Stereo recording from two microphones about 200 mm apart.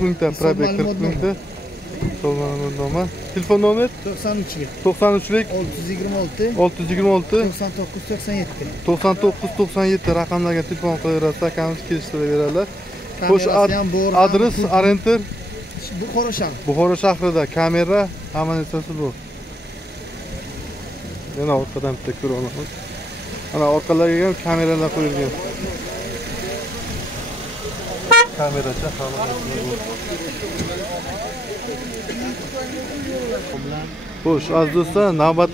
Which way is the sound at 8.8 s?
Centre (ahead or behind).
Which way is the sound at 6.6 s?
5° left (ahead or behind).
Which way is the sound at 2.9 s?
Centre (ahead or behind).